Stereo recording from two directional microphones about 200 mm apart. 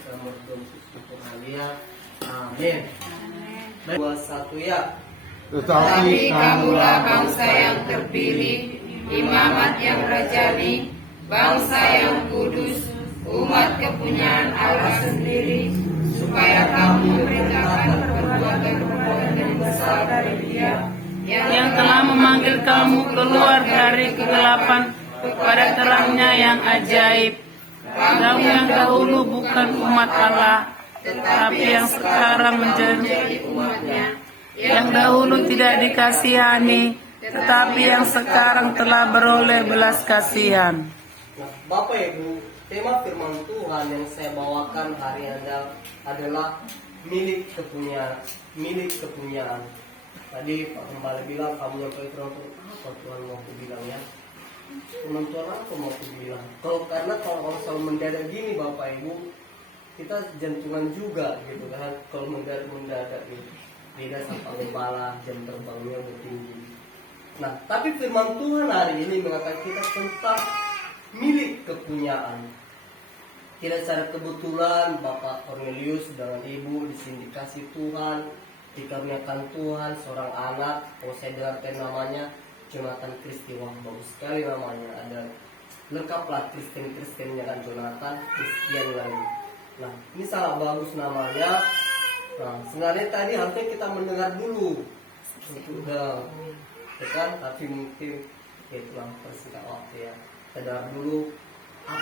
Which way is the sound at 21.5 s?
10° right (ahead or behind).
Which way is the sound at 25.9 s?
5° right (ahead or behind).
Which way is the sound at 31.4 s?
Centre (ahead or behind).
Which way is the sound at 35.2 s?
10° left (ahead or behind).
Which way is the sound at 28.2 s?
5° right (ahead or behind).